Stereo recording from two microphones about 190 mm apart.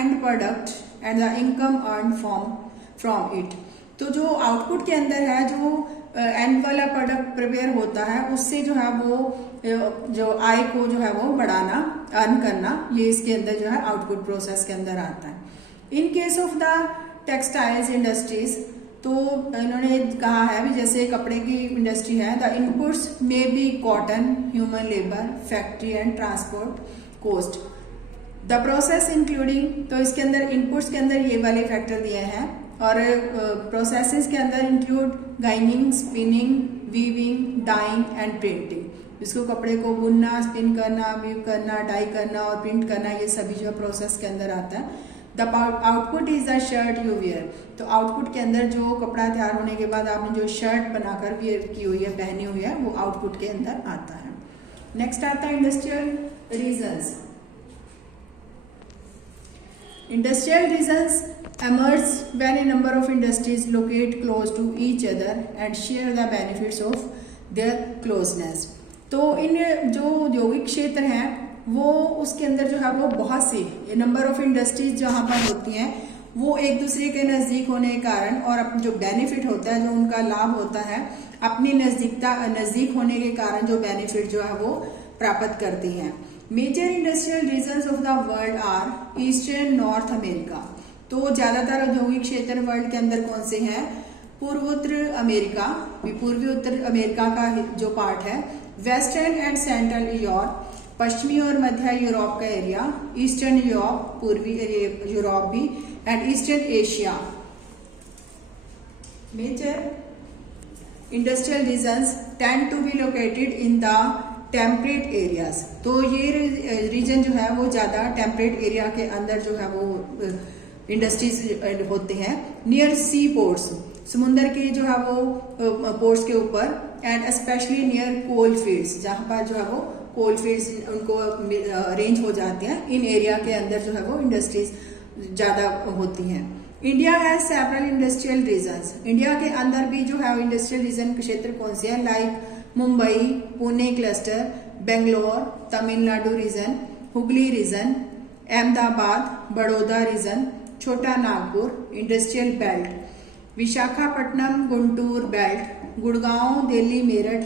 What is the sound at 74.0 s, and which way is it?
A woman's voice, 75° right (ahead or behind).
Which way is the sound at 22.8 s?
60° right (ahead or behind).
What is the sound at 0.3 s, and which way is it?
A woman's voice, 60° right (ahead or behind).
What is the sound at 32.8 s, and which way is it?
A woman's voice, 65° right (ahead or behind).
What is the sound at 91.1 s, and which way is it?
A woman's voice, 55° right (ahead or behind).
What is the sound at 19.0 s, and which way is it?
A woman's voice, 65° right (ahead or behind).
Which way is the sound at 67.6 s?
60° right (ahead or behind).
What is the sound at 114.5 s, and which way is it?
A woman's voice, 60° right (ahead or behind).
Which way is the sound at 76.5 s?
60° right (ahead or behind).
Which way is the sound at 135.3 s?
60° right (ahead or behind).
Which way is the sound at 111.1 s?
60° right (ahead or behind).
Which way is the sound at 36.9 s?
70° right (ahead or behind).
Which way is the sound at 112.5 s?
60° right (ahead or behind).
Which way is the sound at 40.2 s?
65° right (ahead or behind).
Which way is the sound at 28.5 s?
65° right (ahead or behind).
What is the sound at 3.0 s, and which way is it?
A woman's voice, 60° right (ahead or behind).